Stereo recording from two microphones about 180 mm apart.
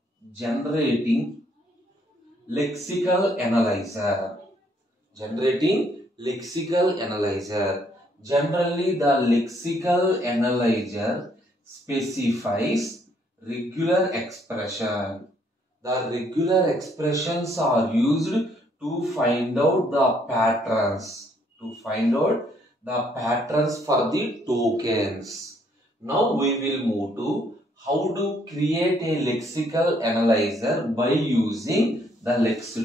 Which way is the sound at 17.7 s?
Centre (ahead or behind).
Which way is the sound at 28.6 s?
20° right (ahead or behind).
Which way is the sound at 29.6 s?
20° right (ahead or behind).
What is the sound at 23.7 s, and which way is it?
Speech, 20° right (ahead or behind).